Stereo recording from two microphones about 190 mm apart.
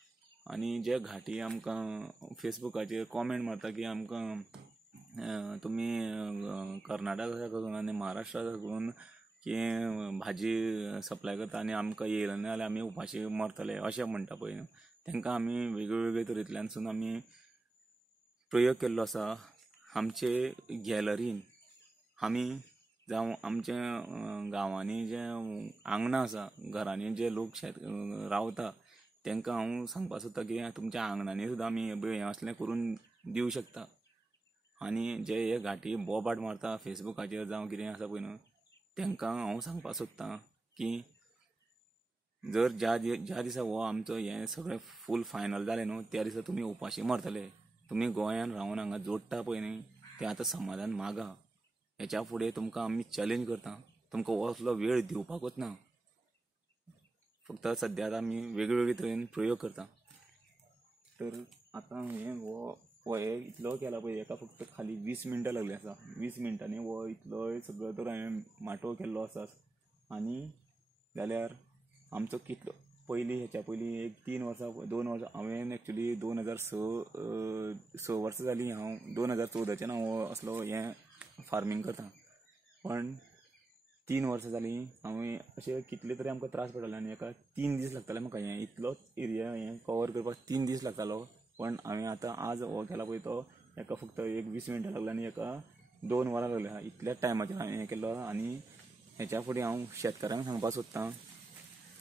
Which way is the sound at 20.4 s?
5° right (ahead or behind).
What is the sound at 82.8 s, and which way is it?
Speech, 15° right (ahead or behind).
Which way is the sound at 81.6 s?
15° right (ahead or behind).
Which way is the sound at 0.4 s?
Centre (ahead or behind).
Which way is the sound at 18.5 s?
Centre (ahead or behind).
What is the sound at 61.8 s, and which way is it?
Speech, 10° right (ahead or behind).